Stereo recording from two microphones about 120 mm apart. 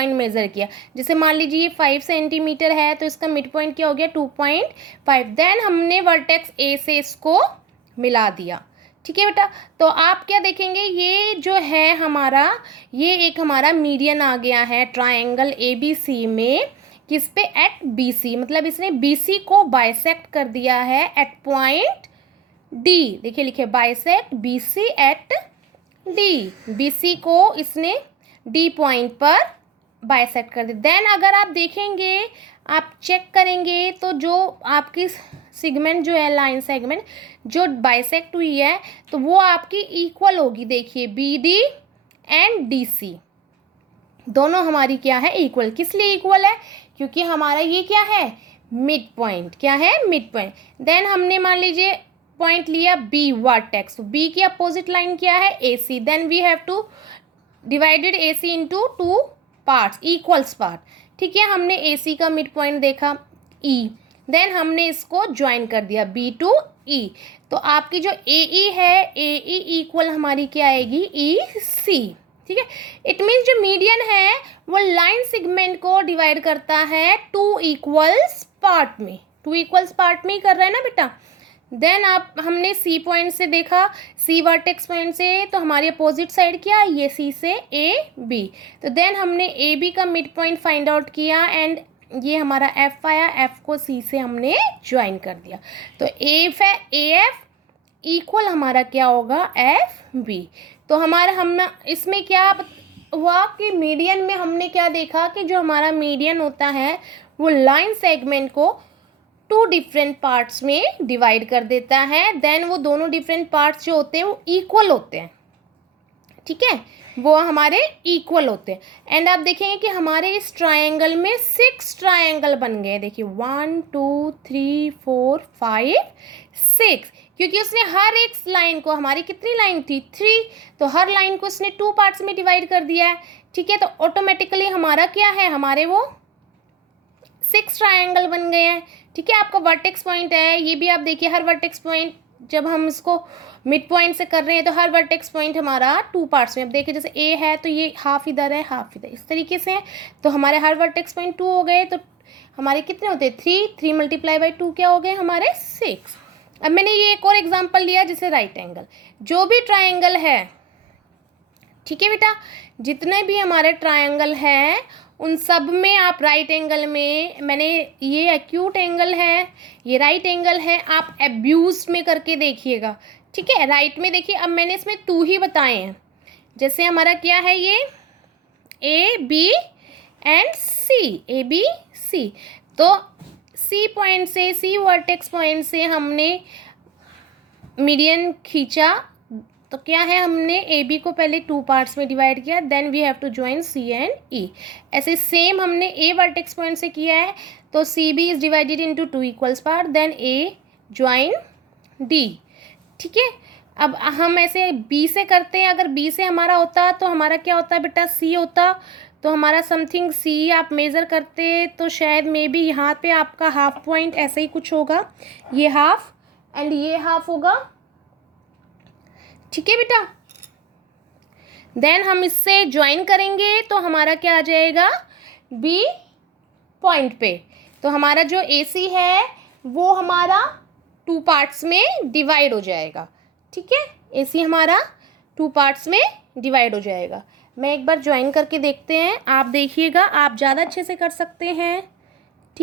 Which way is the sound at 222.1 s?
40° right (ahead or behind).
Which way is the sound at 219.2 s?
40° right (ahead or behind).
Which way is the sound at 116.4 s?
40° right (ahead or behind).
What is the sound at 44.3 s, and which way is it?
A woman's voice, 30° right (ahead or behind).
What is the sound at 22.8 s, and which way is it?
A woman's voice, 40° right (ahead or behind).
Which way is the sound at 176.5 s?
40° right (ahead or behind).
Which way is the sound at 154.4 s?
35° right (ahead or behind).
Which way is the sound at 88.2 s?
35° right (ahead or behind).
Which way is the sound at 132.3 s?
35° right (ahead or behind).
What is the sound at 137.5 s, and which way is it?
A woman's voice, 35° right (ahead or behind).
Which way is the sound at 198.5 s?
35° right (ahead or behind).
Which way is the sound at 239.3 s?
55° right (ahead or behind).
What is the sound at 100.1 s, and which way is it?
A woman's voice, 30° right (ahead or behind).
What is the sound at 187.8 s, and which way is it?
A woman's voice, 40° right (ahead or behind).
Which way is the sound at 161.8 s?
35° right (ahead or behind).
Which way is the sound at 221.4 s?
40° right (ahead or behind).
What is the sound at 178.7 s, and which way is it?
A woman's voice, 45° right (ahead or behind).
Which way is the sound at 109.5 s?
35° right (ahead or behind).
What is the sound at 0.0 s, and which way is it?
A woman's voice, 35° right (ahead or behind).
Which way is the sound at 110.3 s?
40° right (ahead or behind).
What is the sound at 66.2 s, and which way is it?
A woman's voice, 35° right (ahead or behind).